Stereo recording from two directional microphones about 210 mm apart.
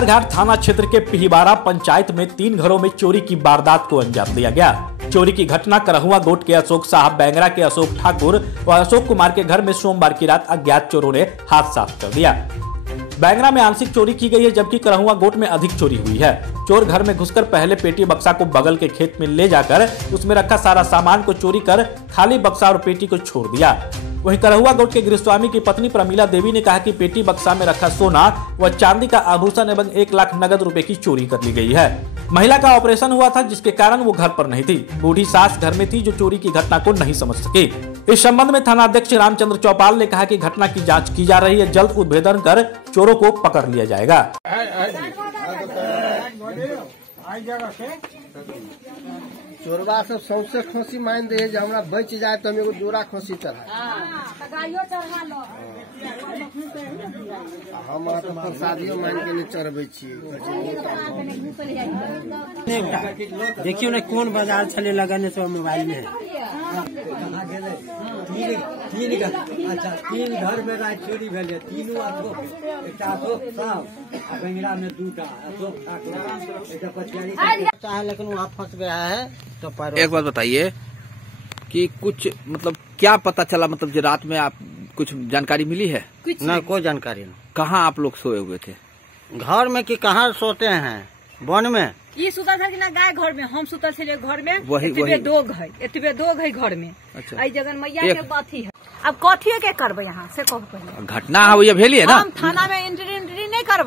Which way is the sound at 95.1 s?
55° left (ahead or behind).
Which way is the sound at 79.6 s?
Centre (ahead or behind).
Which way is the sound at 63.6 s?
40° left (ahead or behind).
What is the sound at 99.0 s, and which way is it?
Speech, centre (ahead or behind).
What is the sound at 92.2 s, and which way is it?
Speech, 55° left (ahead or behind).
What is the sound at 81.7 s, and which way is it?
Speech, 5° left (ahead or behind).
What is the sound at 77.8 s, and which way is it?
Speech, centre (ahead or behind).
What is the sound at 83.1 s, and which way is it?
Speech, 10° left (ahead or behind).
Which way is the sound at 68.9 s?
40° right (ahead or behind).